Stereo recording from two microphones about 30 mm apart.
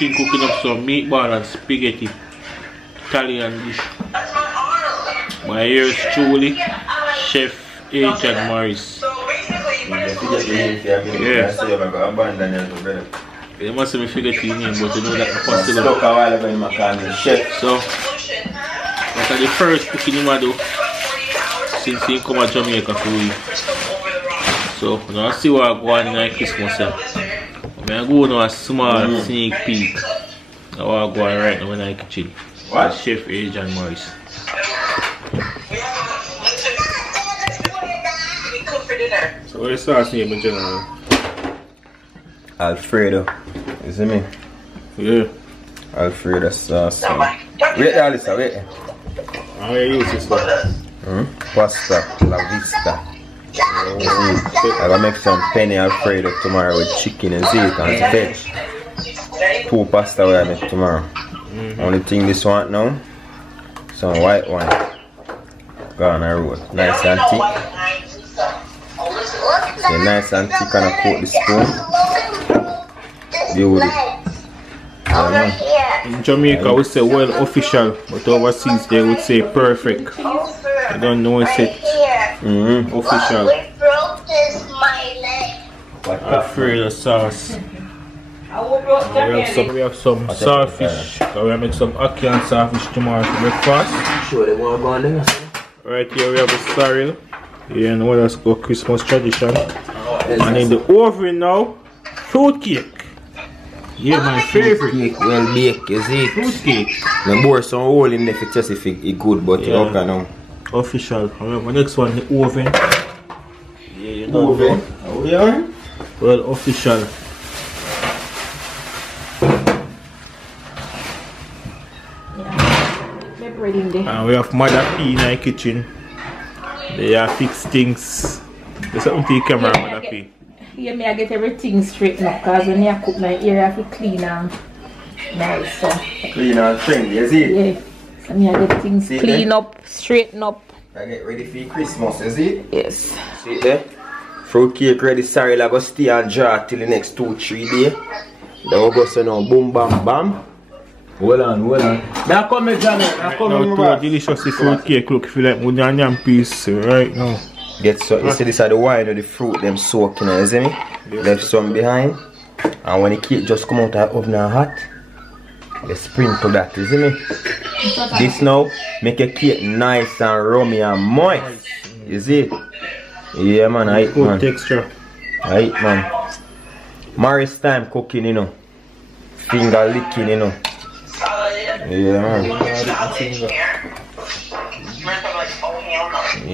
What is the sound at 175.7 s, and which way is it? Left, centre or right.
Speech, centre.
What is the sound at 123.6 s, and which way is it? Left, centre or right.
A woman's voice, centre.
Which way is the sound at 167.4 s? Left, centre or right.
Centre.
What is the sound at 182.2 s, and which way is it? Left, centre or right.
Speech, centre.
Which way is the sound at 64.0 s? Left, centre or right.
Centre.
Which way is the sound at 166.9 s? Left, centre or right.
Right.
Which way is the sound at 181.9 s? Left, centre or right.
Right.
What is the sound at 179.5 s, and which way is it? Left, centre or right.
Speech, right.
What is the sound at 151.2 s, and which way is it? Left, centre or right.
A man's voice, centre.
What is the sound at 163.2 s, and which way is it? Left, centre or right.
Speech, right.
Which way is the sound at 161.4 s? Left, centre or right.
Right.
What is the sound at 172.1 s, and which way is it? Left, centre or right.
Speech, right.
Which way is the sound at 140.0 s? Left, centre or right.
Right.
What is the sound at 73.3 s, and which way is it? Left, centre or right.
Music, centre.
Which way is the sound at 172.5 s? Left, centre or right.
Centre.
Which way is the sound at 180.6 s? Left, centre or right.
Centre.